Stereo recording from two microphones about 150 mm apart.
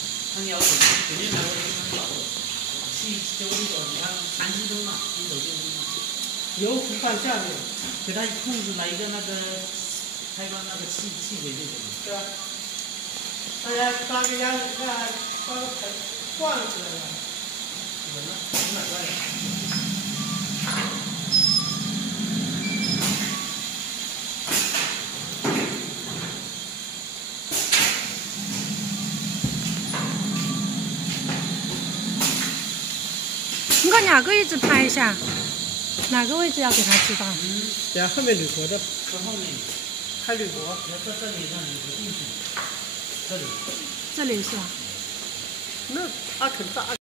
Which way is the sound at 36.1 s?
20° right (ahead or behind).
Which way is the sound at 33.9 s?
5° right (ahead or behind).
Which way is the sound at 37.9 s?
90° left.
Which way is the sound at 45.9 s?
25° left (ahead or behind).